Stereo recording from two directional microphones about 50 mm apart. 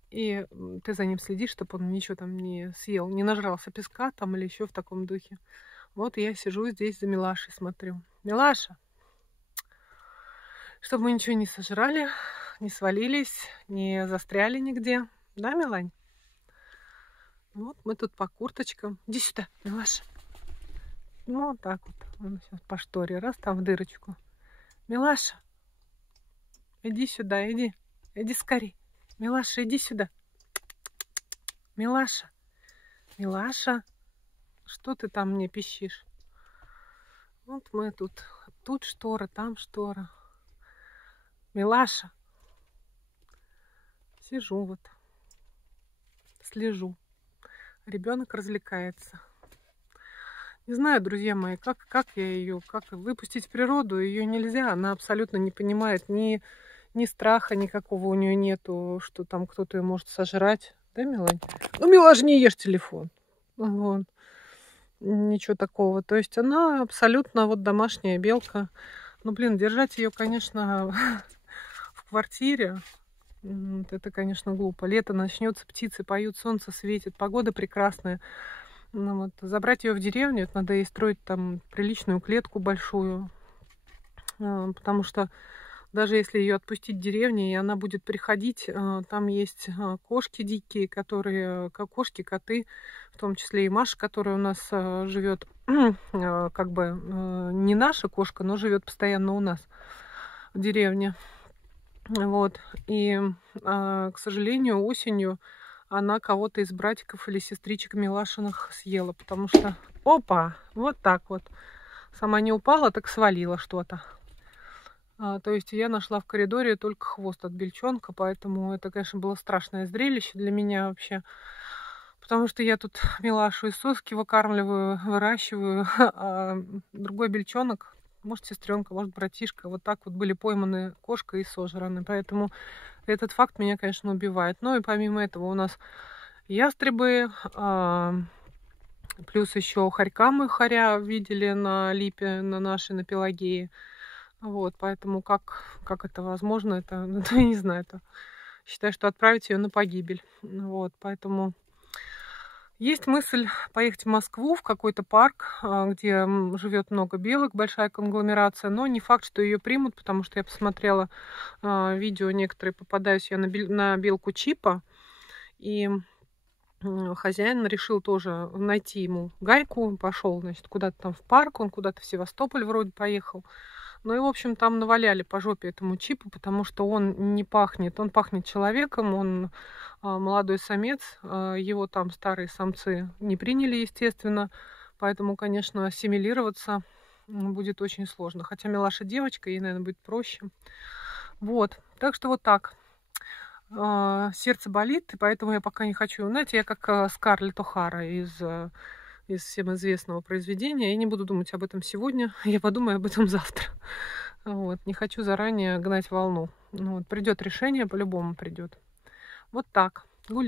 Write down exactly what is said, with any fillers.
И ты за ним следишь, чтобы он ничего там не съел, не нажрался песка там или еще в таком духе. Вот я сижу здесь за Милашей смотрю. Милаша, чтобы мы ничего не сожрали, не свалились, не застряли нигде. Да, Милань? Вот мы тут по курточкам. Иди сюда, Милаша. Ну, вот так вот. Он сейчас по шторе. Раз, там в дырочку. Милаша, иди сюда, иди. Иди скорей. Милаша, иди сюда. Милаша. Милаша. Что ты там мне пищишь? Вот мы тут. Тут штора, там штора. Милаша. Сижу вот. Слежу. Ребенок развлекается. Не знаю, друзья мои, как, как я ее, как выпустить в природу. Ее нельзя. Она абсолютно не понимает ни, ни страха никакого у нее нету, что там кто-то ее может сожрать. Да, Милань? Ну, Милаш, не ешь телефон. Вот. Ничего такого. То есть она абсолютно вот домашняя белка. Ну, блин, держать ее, конечно, в квартире, это, конечно, глупо. Лето начнется, птицы поют, солнце светит, погода прекрасная. Ну, вот. Забрать ее в деревню, это надо ей строить там приличную клетку большую. Потому что даже если ее отпустить в деревне, и она будет приходить, там есть кошки дикие, которые, как кошки, коты, в том числе и Маша, которая у нас живет, как бы не наша кошка, но живет постоянно у нас в деревне. Вот. И, к сожалению, осенью она кого-то из братиков или сестричек Милашиных съела, потому что, опа, вот так вот. Сама не упала, так свалила что-то. А, то есть я нашла в коридоре только хвост от бельчонка, поэтому это, конечно, было страшное зрелище для меня вообще. Потому что я тут Милашу из соски выкармливаю, выращиваю, а другой бельчонок, может, сестренка, может, братишка, вот так вот были пойманы кошкой и сожраны. Поэтому этот факт меня, конечно, убивает. Ну и помимо этого у нас ястребы, а, плюс еще хорька мы хоря видели на липе, на нашей, на Пелагее. Вот, поэтому как, как это возможно, это, это я не знаю, это считаю, что отправить ее на погибель. Вот, поэтому есть мысль поехать в Москву, в какой-то парк, где живет много белок, большая конгломерация, но не факт, что ее примут, потому что я посмотрела видео, некоторые попадаюсь я на белку Чипа, и хозяин решил тоже найти ему гайку, пошел, значит, куда-то там в парк, он куда-то в Севастополь вроде поехал. Ну и, в общем, там наваляли по жопе этому Чипу, потому что он не пахнет. Он пахнет человеком, он а, молодой самец. А, его там старые самцы не приняли, естественно. Поэтому, конечно, ассимилироваться будет очень сложно. Хотя Милаша девочка, ей, наверное, будет проще. Вот. Так что вот так. А, сердце болит, и поэтому я пока не хочу. Знаете, я как Скарлетт О'Хара из... из всем известного произведения. Я не буду думать об этом сегодня, я подумаю об этом завтра. Вот. Не хочу заранее гнать волну. Вот. Придет решение, по-любому придет. Вот так. Гуляем.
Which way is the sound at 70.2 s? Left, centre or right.
Left.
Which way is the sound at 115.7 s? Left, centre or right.
Left.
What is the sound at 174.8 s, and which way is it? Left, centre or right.
Speech, left.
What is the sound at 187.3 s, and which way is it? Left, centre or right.
Speech, centre.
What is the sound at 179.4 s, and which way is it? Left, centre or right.
Speech, centre.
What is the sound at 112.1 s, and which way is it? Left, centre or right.
Speech, centre.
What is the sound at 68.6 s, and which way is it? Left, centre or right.
Speech, centre.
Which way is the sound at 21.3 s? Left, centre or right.
Left.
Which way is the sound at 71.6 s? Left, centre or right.
Left.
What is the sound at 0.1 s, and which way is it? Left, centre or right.
Speech, left.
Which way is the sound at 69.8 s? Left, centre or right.
Left.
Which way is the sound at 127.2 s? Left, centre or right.
Left.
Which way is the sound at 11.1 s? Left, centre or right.
Left.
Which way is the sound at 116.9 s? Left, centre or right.
Left.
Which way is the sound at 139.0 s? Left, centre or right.
Left.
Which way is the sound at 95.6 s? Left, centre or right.
Centre.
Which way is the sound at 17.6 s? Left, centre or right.
Centre.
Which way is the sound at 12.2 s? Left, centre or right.
Centre.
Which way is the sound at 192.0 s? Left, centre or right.
Left.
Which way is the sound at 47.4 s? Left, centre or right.
Left.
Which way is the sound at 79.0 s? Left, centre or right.
Left.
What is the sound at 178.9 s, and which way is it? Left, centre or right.
Speech, centre.